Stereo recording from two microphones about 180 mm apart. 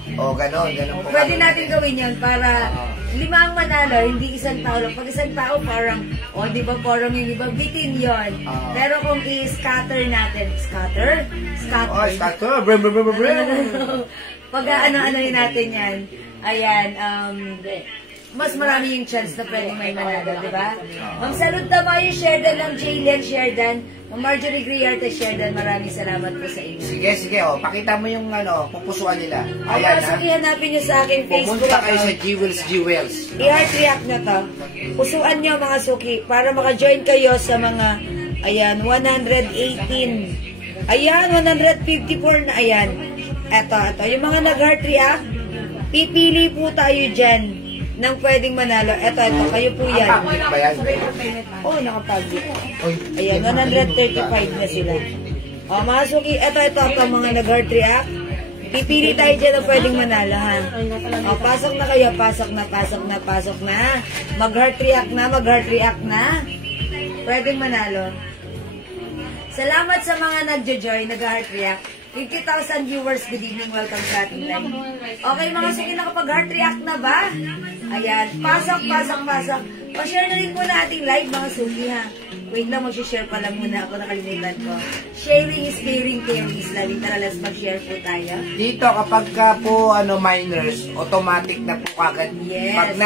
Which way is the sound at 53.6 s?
30° left (ahead or behind).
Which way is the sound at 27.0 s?
15° left (ahead or behind).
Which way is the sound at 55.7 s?
35° left (ahead or behind).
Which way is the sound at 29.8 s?
25° left (ahead or behind).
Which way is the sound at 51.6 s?
40° left (ahead or behind).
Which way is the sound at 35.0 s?
35° left (ahead or behind).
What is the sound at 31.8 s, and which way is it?
Speech, 15° left (ahead or behind).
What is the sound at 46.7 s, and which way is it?
Speech, 40° left (ahead or behind).